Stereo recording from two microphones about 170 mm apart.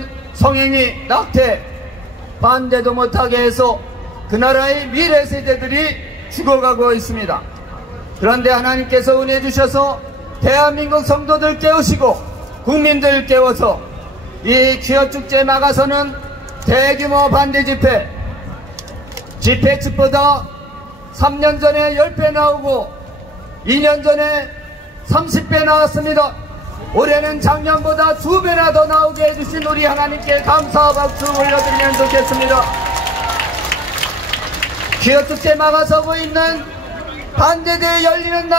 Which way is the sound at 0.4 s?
20° right (ahead or behind).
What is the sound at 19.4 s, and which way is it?
A man's voice, 20° right (ahead or behind).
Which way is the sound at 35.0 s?
20° right (ahead or behind).